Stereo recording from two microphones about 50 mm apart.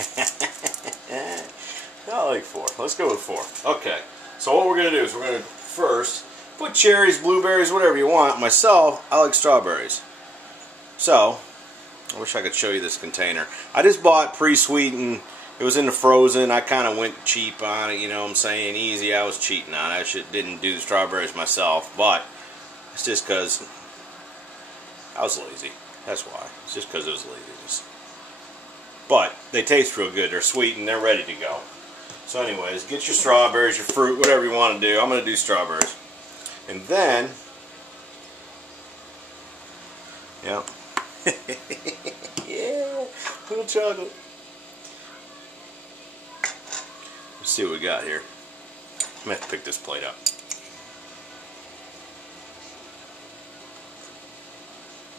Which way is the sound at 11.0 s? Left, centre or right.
Right.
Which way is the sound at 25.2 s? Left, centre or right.
Right.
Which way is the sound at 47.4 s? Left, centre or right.
Right.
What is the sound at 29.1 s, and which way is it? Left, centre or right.
Speech, right.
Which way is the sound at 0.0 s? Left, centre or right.
Centre.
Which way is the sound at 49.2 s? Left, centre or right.
Right.